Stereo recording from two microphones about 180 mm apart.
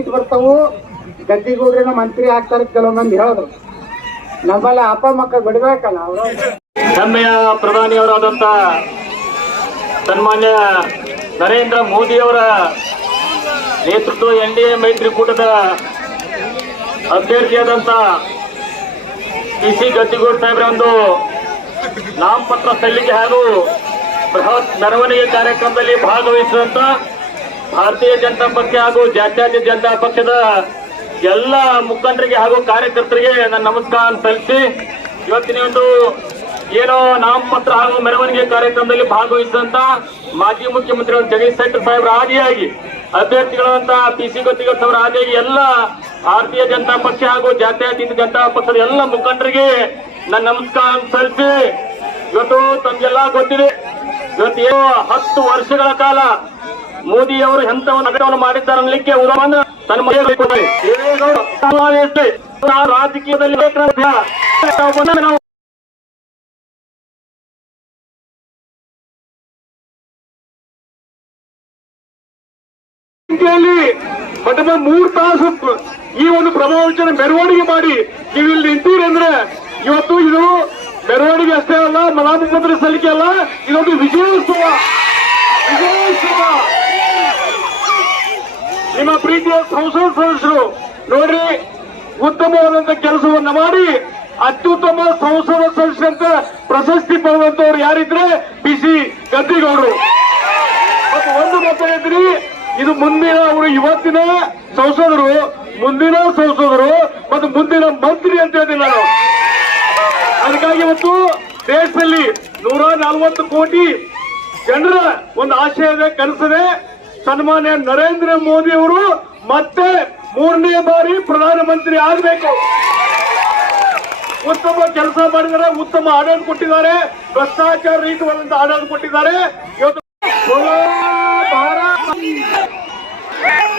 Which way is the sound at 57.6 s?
Centre (ahead or behind).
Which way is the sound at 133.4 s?
10° right (ahead or behind).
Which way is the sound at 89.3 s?
5° left (ahead or behind).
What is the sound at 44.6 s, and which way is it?
A man's voice, centre (ahead or behind).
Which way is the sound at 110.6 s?
Centre (ahead or behind).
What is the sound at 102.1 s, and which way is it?
A man's voice, centre (ahead or behind).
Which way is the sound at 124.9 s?
5° left (ahead or behind).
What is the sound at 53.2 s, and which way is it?
A man's voice, centre (ahead or behind).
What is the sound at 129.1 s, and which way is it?
A man's voice, 5° left (ahead or behind).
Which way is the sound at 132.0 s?
50° right (ahead or behind).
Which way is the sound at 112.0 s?
Centre (ahead or behind).